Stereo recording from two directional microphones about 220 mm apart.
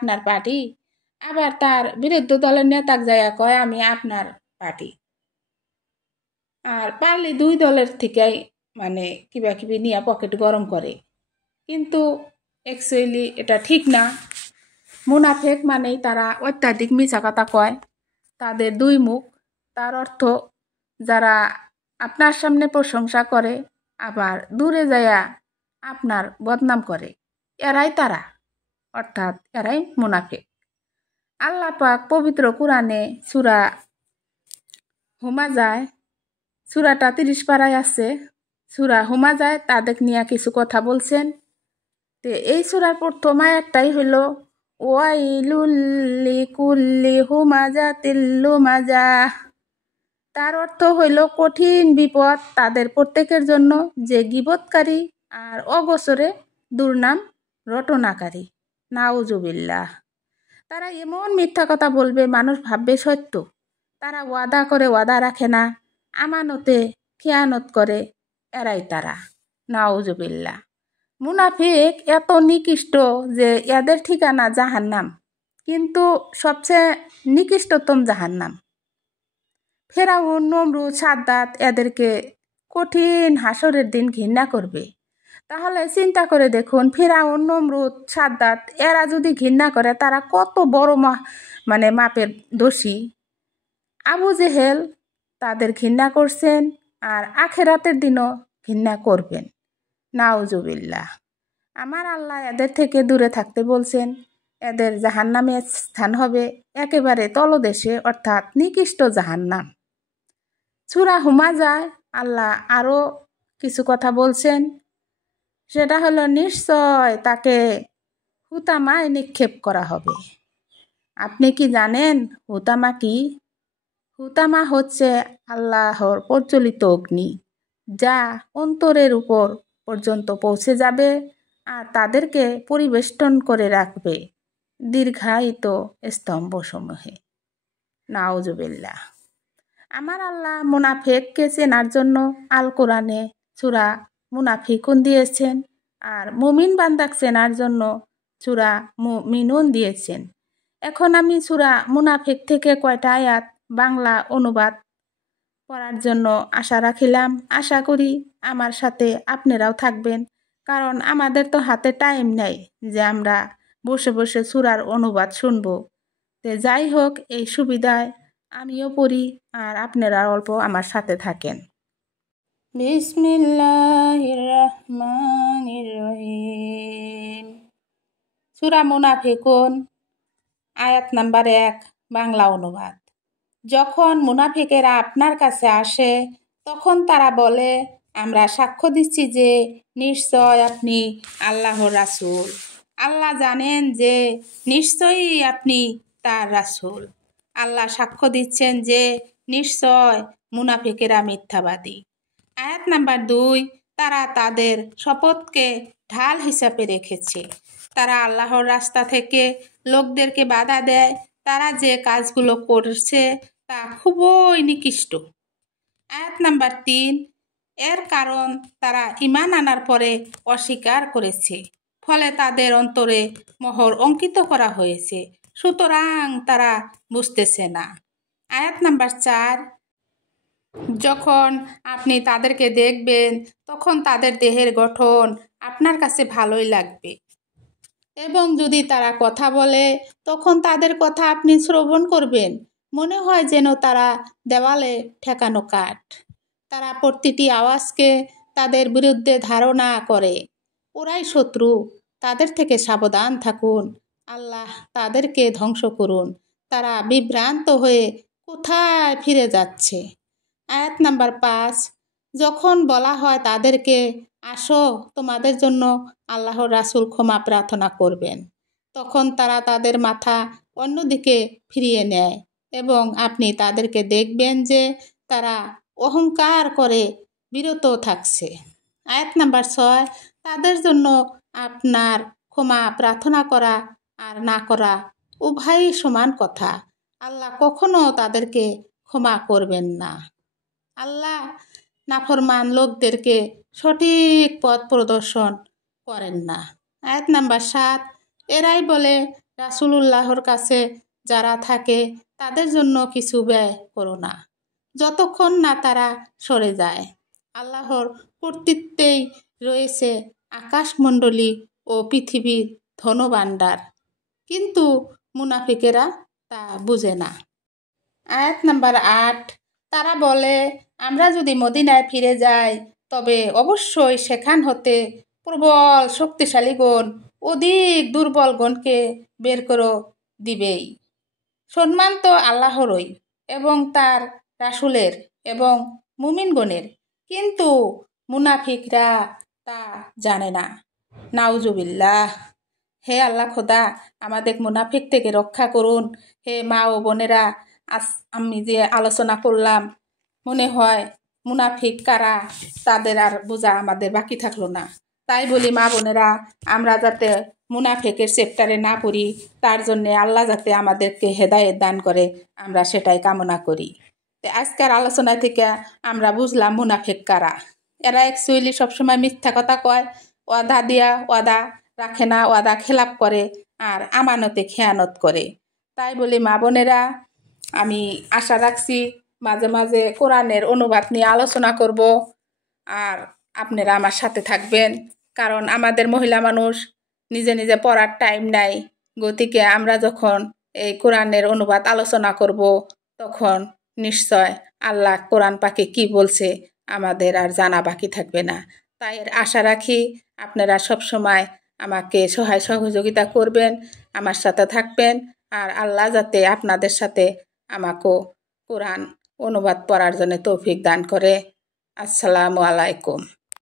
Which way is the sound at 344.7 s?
25° left (ahead or behind).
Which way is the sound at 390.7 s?
5° right (ahead or behind).